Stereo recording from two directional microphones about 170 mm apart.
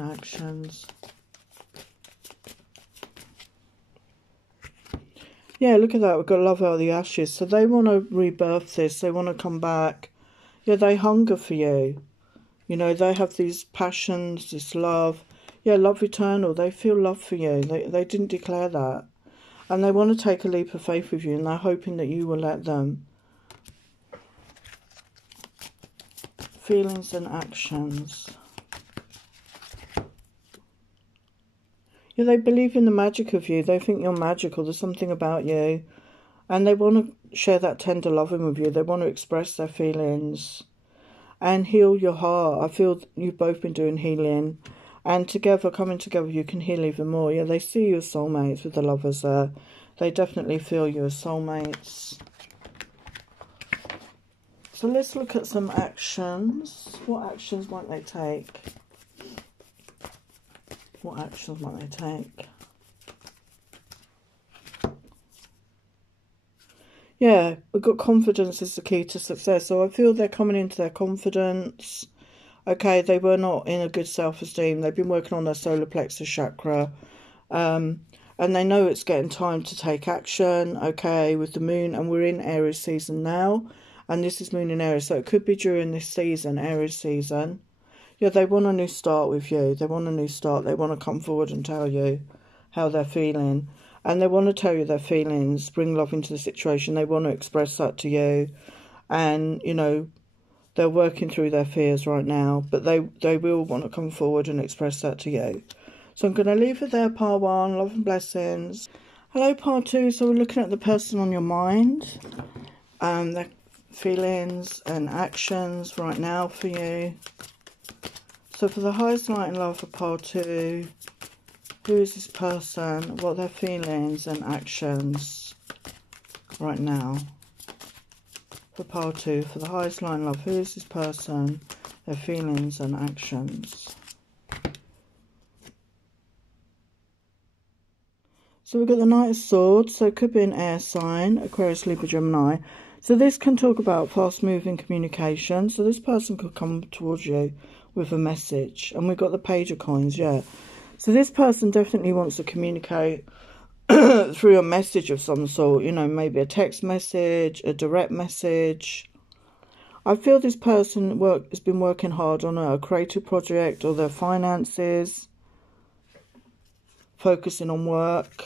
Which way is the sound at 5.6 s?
10° right (ahead or behind).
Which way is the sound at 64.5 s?
55° left (ahead or behind).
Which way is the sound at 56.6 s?
25° left (ahead or behind).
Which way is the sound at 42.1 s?
10° right (ahead or behind).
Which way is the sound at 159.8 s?
10° right (ahead or behind).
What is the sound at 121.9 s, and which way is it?
Speech, 5° left (ahead or behind).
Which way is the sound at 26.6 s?
10° left (ahead or behind).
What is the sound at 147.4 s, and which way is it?
Speech, 5° right (ahead or behind).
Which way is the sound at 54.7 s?
15° right (ahead or behind).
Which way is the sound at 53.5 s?
55° left (ahead or behind).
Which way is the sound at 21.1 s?
5° right (ahead or behind).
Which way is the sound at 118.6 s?
5° left (ahead or behind).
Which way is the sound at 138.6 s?
10° right (ahead or behind).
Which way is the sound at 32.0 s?
5° right (ahead or behind).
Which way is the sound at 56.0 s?
Centre (ahead or behind).